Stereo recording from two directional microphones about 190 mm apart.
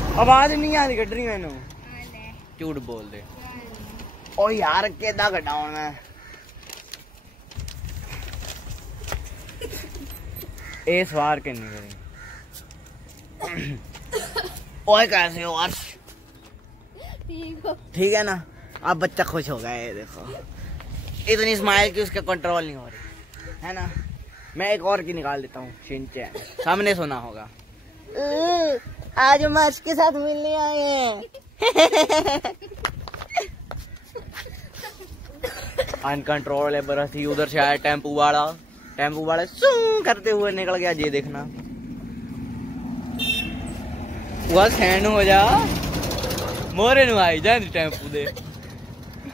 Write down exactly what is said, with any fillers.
आवाज नहीं आती कट रही मैनू झूठ बोल दे ओ यार केदा कटा हूं मैं ए सवार के नहीं करी ओए कैसे हो अर्श ठीक हो ठीक है ना अब बच्चा खुश हो गया है देखो इतनी स्माइल की उसके कंट्रोल नहीं हो रही है ना मैं एक और की निकाल देता हूँ शिनचैन सामने सुना होगा आज हम अर्श के साथ मिलने आए हैं अनकंट्रोलेबल थी उधर से आया टेम्पू वाला टेम्पू वाला सू करते हुए निकल गया ये देखना बस हैंड हो जा मोरे नु आई जाए टेम्पू दे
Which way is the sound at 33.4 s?
10° left (ahead or behind).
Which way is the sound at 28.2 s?
10° left (ahead or behind).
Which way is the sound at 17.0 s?
30° left (ahead or behind).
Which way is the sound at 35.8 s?
10° left (ahead or behind).